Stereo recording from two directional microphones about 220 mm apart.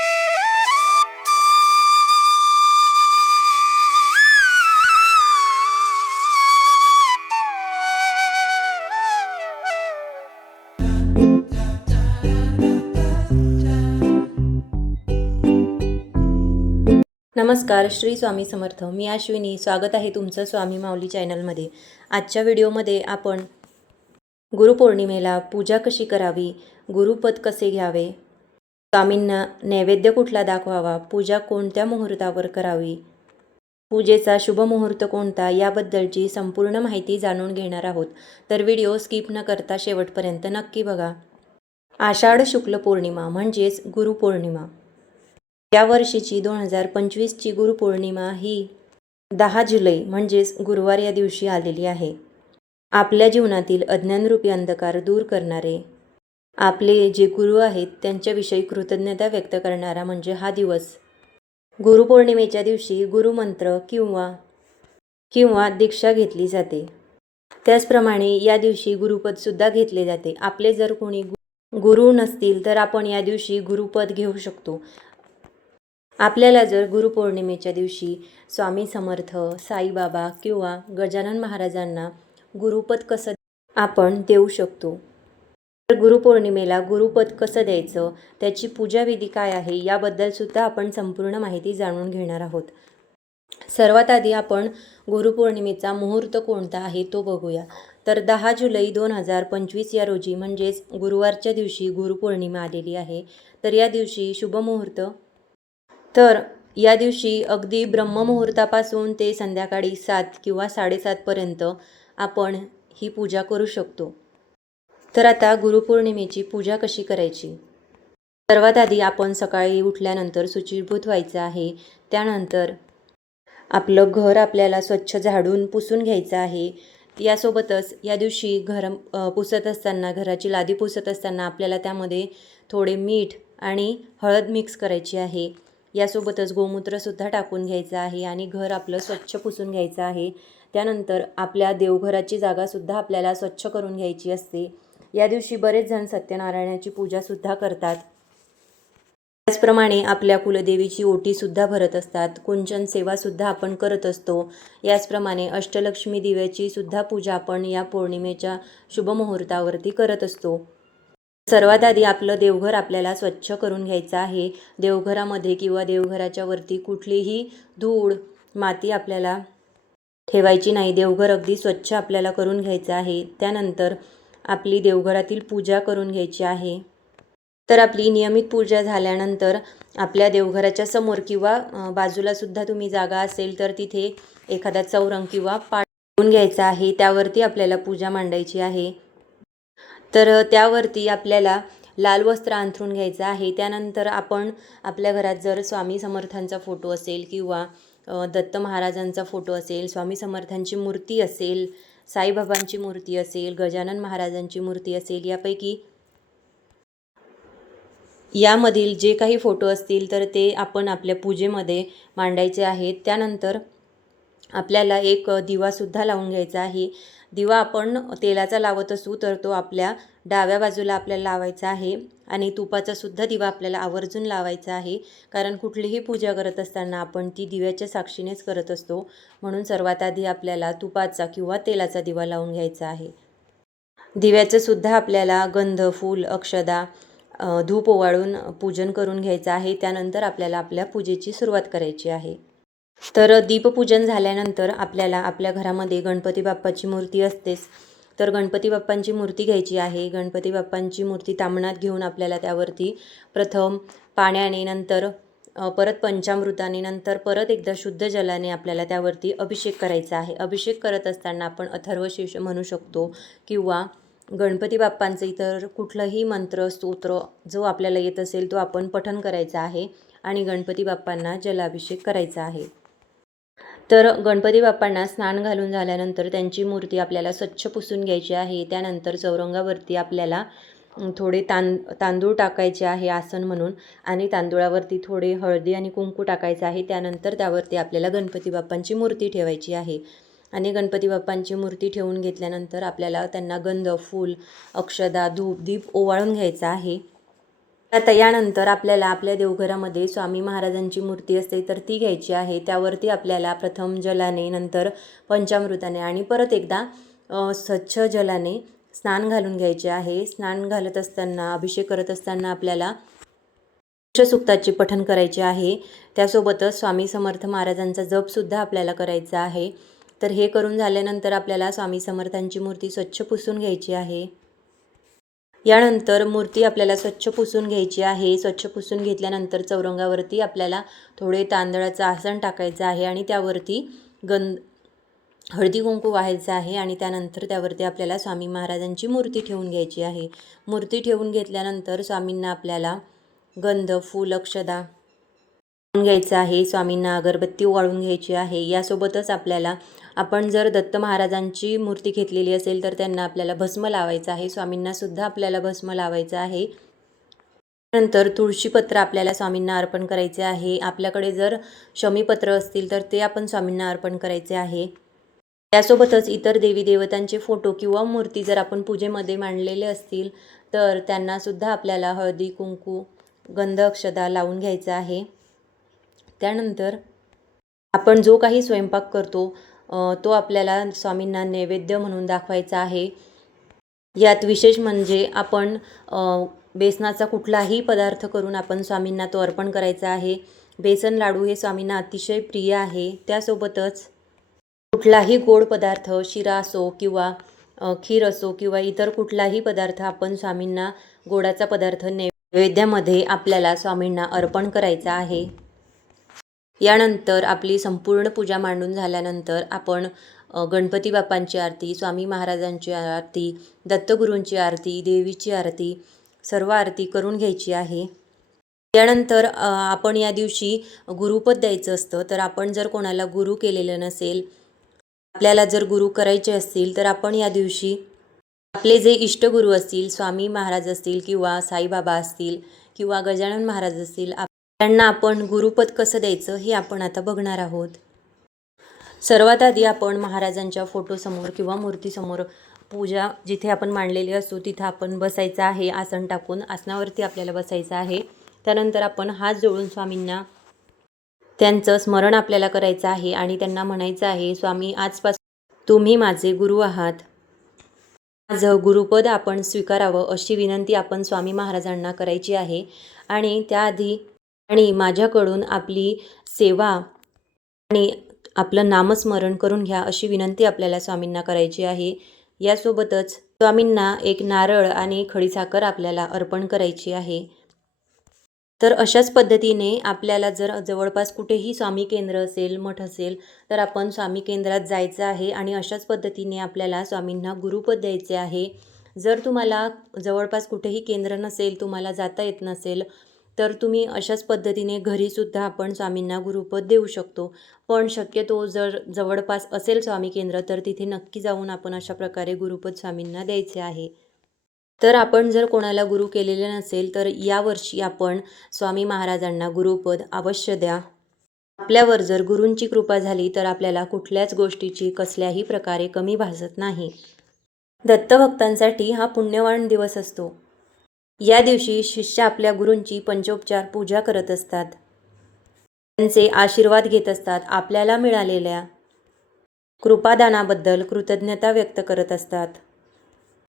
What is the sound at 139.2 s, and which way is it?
A woman's voice, 5° left (ahead or behind).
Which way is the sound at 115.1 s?
Centre (ahead or behind).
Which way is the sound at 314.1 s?
5° left (ahead or behind).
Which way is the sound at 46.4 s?
5° left (ahead or behind).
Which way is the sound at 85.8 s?
Centre (ahead or behind).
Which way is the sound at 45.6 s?
5° left (ahead or behind).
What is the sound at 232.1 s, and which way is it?
Speech, centre (ahead or behind).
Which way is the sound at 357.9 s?
Centre (ahead or behind).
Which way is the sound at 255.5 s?
Centre (ahead or behind).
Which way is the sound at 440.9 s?
Centre (ahead or behind).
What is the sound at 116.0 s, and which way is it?
Speech, centre (ahead or behind).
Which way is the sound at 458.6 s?
Centre (ahead or behind).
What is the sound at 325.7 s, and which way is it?
Speech, centre (ahead or behind).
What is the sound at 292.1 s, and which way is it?
A woman's voice, 20° right (ahead or behind).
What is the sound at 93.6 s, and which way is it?
Speech, 5° left (ahead or behind).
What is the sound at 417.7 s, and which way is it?
Speech, 5° left (ahead or behind).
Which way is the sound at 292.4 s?
5° right (ahead or behind).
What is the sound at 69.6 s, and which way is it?
A woman's voice, 5° left (ahead or behind).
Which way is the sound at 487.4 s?
Centre (ahead or behind).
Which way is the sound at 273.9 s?
Centre (ahead or behind).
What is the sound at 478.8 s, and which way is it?
Speech, centre (ahead or behind).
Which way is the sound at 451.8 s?
Centre (ahead or behind).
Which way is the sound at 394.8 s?
Centre (ahead or behind).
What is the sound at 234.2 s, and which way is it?
Speech, centre (ahead or behind).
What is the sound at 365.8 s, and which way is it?
Speech, centre (ahead or behind).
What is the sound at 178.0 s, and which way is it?
Speech, 5° left (ahead or behind).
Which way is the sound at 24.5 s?
5° left (ahead or behind).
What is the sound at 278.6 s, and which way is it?
A woman's voice, centre (ahead or behind).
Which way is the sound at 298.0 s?
10° left (ahead or behind).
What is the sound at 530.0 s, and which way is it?
Speech, 5° left (ahead or behind).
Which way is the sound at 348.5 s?
5° left (ahead or behind).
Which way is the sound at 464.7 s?
Centre (ahead or behind).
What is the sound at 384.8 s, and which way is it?
Speech, centre (ahead or behind).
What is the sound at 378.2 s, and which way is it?
Speech, centre (ahead or behind).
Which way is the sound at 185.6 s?
Centre (ahead or behind).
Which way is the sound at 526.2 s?
10° left (ahead or behind).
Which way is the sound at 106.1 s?
Centre (ahead or behind).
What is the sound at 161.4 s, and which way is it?
A woman's voice, 5° left (ahead or behind).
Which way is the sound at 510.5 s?
Centre (ahead or behind).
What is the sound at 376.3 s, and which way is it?
Speech, 5° right (ahead or behind).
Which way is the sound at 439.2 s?
5° left (ahead or behind).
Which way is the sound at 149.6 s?
5° left (ahead or behind).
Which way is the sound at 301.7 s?
10° left (ahead or behind).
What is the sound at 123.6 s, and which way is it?
Speech, 5° left (ahead or behind).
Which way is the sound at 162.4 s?
10° left (ahead or behind).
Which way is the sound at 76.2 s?
5° left (ahead or behind).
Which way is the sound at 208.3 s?
5° left (ahead or behind).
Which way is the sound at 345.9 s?
5° left (ahead or behind).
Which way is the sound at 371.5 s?
Centre (ahead or behind).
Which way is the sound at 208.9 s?
5° left (ahead or behind).